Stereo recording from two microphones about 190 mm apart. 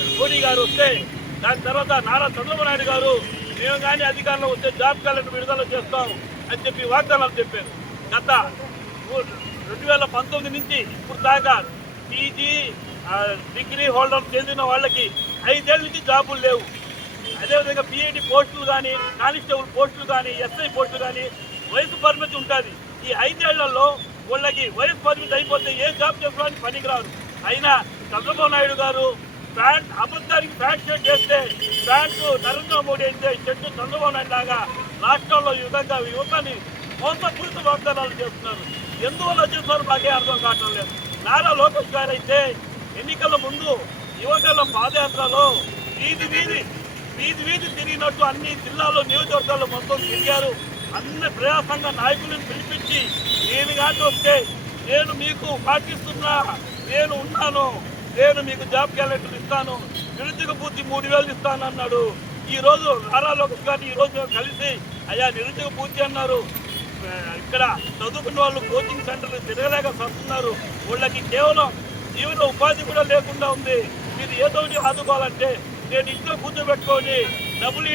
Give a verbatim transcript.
మోడీ గారు వస్తే దాని తర్వాత నారా చంద్రబాబు నాయుడు గారు మేము కానీ అధికారంలో వస్తే జాబ్ క్యాలెండర్ విడుదల చేస్తాం అని చెప్పి వాగ్దానాలు చెప్పారు. గత రెండు వేల పంతొమ్మిది నుంచి ఇప్పుడు దాకా పీజీ డిగ్రీ హోల్డర్ చెందిన వాళ్ళకి ఐదేళ్ళ నుంచి జాబులు లేవు. అదేవిధంగా పీఈడీ పోస్టులు కానీ కానిస్టేబుల్ పోస్టులు కానీ ఎస్ఐ పోస్టులు కానీ వయసు పరిమితి ఉంటుంది. ఈ ఐదేళ్లలో వాళ్ళకి వయసు పరిమితి అయిపోతే ఏ జాబ్ చేసుకోవడానికి పనికిరారు. అయినా చంద్రబాబు నాయుడు గారు ప్యాంట్ అబద్ధానికి ప్యాంట్ షర్ట్ చేస్తే ప్యాంటు నరేంద్ర మోడీ అయితే షర్టు చంద్రబాబు నాయుడు లాగా రాష్ట్రాల్లో ఈ విధంగా యువతని మోసపూరిత వాగ్దానాలు చేస్తున్నారు. ఎందువల్ల చేస్తున్నారు మాకే అర్థం కావటం లేదు. నారా లోకేష్ గారు అయితే ఎన్నికల ముందు యువకుల పాదయాత్రలో వీధి వీధి వీధి వీధి తిరిగినట్టు అన్ని జిల్లాల్లో నియోజకవర్గాల్లో మొత్తం తిరిగారు. అన్ని ప్రజాసంఘ నాయకులను పిలిపించి నేను కానీ వస్తే నేను మీకు పాటిస్తున్నా, నేను ఉన్నాను, నేను మీకు జాబ్ క్యాలెండర్ ఇస్తాను, నిరుద్యోగ పూర్తి మూడు వేలు ఇస్తాను అన్నాడు. ఈ రోజు నారా లోకేష్ గారిని ఈ రోజు కలిసి అయ్యా నిరుద్యోగ పూర్తి అన్నారు, ఇక్కడ చదువుకున్న వాళ్ళు కోచింగ్ సెంటర్లు తిరగలేక వస్తున్నారు, వాళ్ళకి కేవలం జీవన ఉపాధి కూడా లేకుండా ఉంది, మీరు ఏదో ఆదుకోవాలంటే నేను ఇంట్లో కూర్చోబెట్టుకొని డబ్బులు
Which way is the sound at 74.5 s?
5° left (ahead or behind).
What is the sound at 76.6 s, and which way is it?
Speech, 5° left (ahead or behind).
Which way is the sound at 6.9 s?
5° left (ahead or behind).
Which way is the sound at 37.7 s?
5° left (ahead or behind).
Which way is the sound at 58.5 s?
5° left (ahead or behind).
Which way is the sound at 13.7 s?
5° left (ahead or behind).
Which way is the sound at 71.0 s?
5° left (ahead or behind).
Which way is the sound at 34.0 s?
5° left (ahead or behind).